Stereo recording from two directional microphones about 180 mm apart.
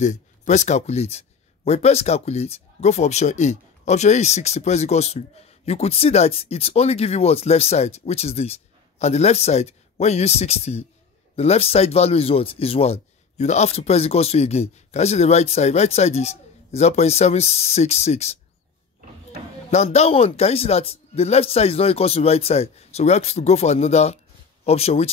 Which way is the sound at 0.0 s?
40° left (ahead or behind).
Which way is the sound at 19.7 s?
35° left (ahead or behind).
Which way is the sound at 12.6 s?
35° left (ahead or behind).